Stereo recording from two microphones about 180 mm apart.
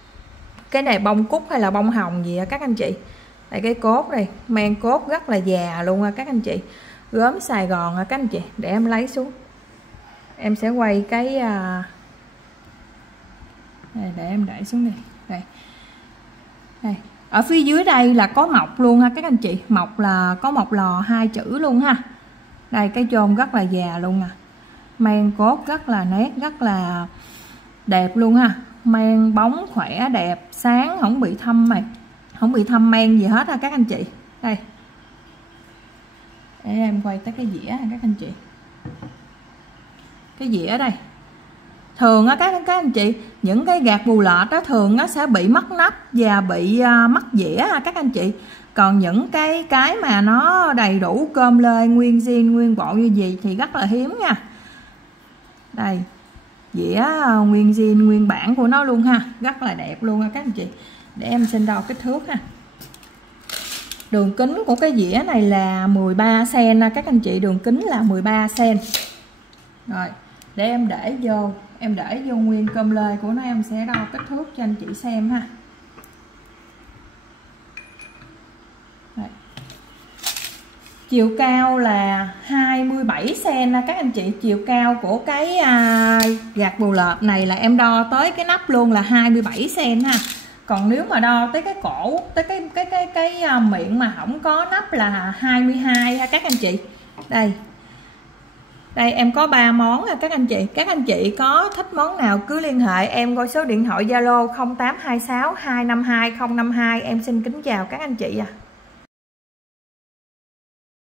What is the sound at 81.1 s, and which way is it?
A child's voice, 25° right (ahead or behind).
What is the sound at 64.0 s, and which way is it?
A woman's voice, 25° right (ahead or behind).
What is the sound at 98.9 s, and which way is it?
A woman's voice, 30° right (ahead or behind).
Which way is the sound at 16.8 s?
25° right (ahead or behind).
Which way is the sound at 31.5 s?
30° right (ahead or behind).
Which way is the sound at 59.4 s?
30° right (ahead or behind).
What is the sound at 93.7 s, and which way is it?
A woman's voice, 25° right (ahead or behind).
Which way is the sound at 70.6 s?
25° right (ahead or behind).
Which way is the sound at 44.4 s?
25° right (ahead or behind).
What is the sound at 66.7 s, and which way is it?
A child's voice, 20° right (ahead or behind).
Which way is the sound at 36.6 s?
30° right (ahead or behind).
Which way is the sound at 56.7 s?
15° right (ahead or behind).